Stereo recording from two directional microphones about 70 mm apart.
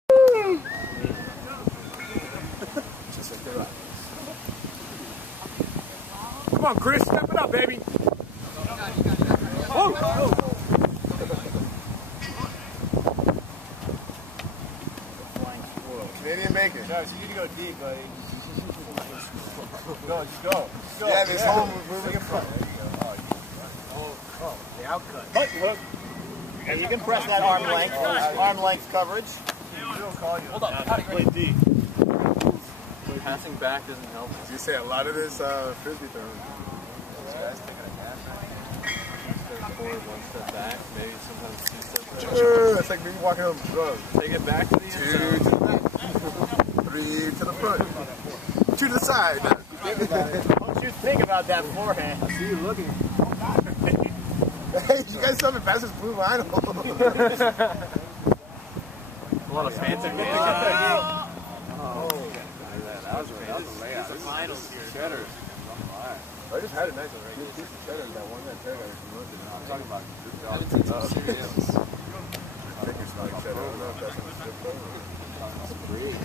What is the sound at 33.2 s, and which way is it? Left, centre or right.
Speech, right.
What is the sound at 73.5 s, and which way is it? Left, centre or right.
Speech, right.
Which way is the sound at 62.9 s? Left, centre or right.
Right.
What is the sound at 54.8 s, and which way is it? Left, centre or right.
Speech, right.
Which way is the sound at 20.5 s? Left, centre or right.
Right.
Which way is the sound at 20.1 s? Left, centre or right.
Right.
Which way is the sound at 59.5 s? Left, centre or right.
Right.